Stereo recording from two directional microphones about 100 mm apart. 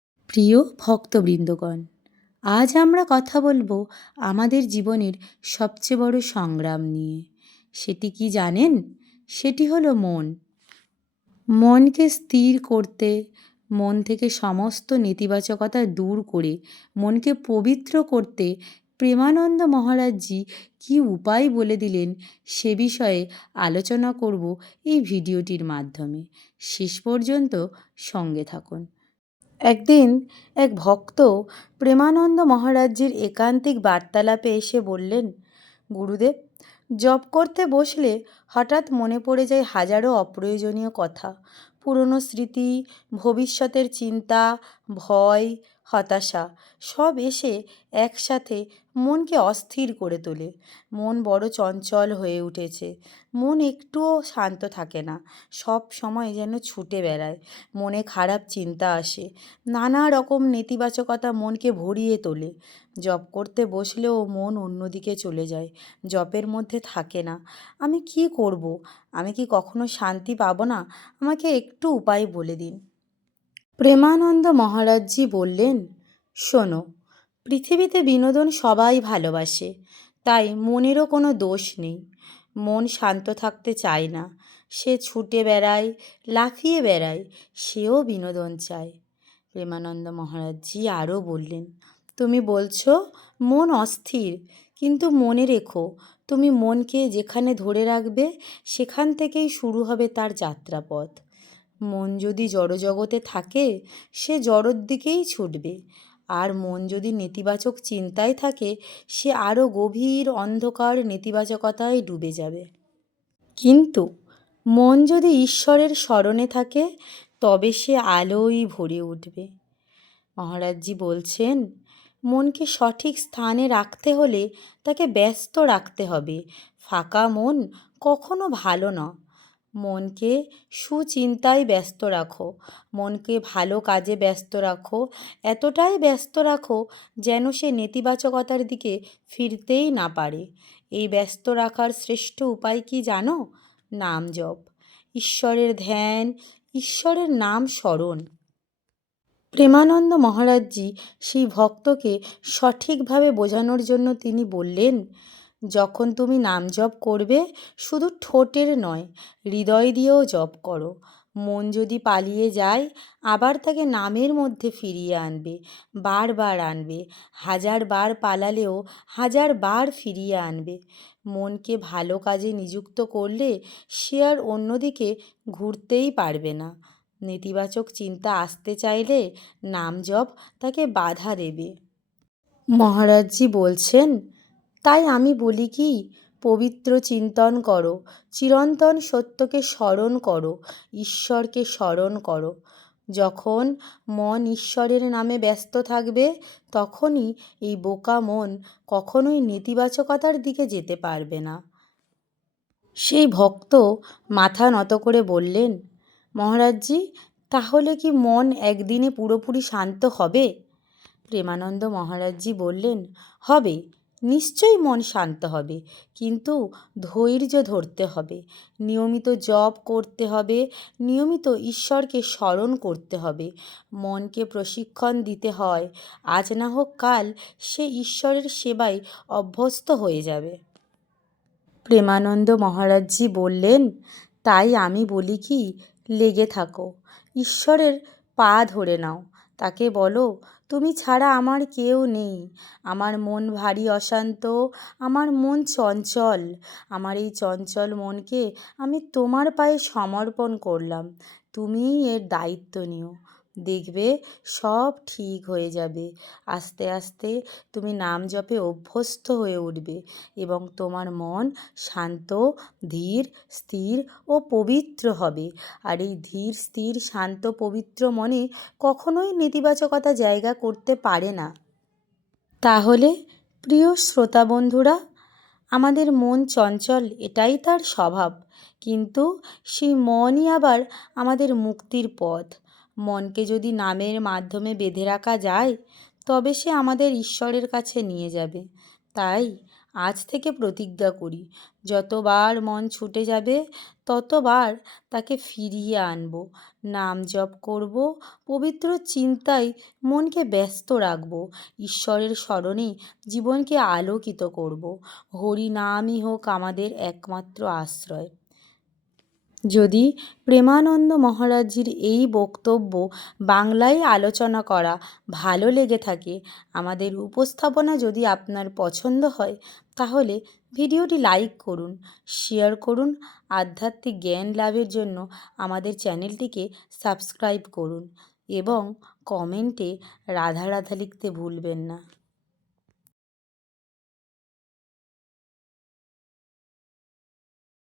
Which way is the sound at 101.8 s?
35° left (ahead or behind).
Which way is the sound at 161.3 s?
30° left (ahead or behind).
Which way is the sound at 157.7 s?
45° left (ahead or behind).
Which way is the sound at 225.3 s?
50° left (ahead or behind).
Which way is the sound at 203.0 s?
45° left (ahead or behind).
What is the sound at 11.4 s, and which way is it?
A woman's voice, 25° left (ahead or behind).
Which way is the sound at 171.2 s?
40° left (ahead or behind).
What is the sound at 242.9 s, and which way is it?
Speech, 25° left (ahead or behind).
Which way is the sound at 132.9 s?
40° left (ahead or behind).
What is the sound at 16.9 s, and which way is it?
A woman's voice, 25° left (ahead or behind).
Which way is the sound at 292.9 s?
45° left (ahead or behind).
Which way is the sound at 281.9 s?
45° left (ahead or behind).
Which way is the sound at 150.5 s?
50° left (ahead or behind).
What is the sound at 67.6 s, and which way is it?
Speech, 55° left (ahead or behind).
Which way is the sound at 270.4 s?
30° left (ahead or behind).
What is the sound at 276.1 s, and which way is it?
Speech, 30° left (ahead or behind).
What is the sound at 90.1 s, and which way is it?
A woman's voice, 40° left (ahead or behind).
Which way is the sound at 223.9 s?
35° left (ahead or behind).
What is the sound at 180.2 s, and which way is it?
A woman's voice, 50° left (ahead or behind).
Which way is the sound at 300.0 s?
35° left (ahead or behind).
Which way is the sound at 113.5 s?
60° left (ahead or behind).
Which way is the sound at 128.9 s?
40° left (ahead or behind).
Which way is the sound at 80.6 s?
35° left (ahead or behind).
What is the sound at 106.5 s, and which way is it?
A woman's voice, 35° left (ahead or behind).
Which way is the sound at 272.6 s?
45° left (ahead or behind).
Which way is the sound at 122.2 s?
40° left (ahead or behind).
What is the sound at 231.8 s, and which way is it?
A woman's voice, 35° left (ahead or behind).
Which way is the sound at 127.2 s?
45° left (ahead or behind).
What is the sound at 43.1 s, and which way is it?
A woman's voice, 40° left (ahead or behind).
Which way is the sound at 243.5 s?
35° left (ahead or behind).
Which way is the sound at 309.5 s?
50° left (ahead or behind).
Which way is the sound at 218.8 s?
40° left (ahead or behind).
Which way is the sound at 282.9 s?
35° left (ahead or behind).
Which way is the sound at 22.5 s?
40° left (ahead or behind).